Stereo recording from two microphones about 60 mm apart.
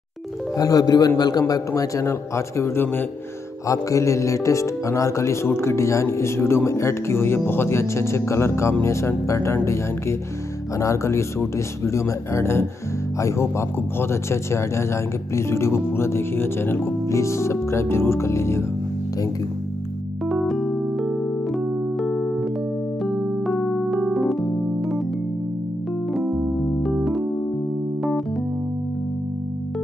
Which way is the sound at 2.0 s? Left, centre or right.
Left.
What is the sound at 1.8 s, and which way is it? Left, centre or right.
A man's voice, left.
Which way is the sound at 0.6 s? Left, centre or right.
Left.